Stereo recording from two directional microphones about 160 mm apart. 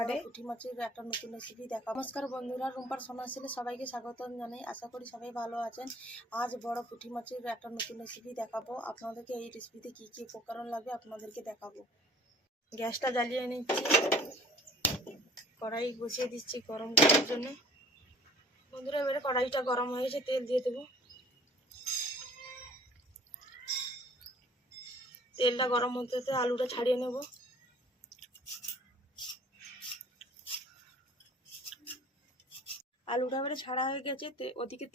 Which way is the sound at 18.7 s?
30° left (ahead or behind).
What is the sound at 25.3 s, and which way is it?
Speech, 30° left (ahead or behind).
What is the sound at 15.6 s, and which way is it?
Speech, 25° left (ahead or behind).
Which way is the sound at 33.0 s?
30° left (ahead or behind).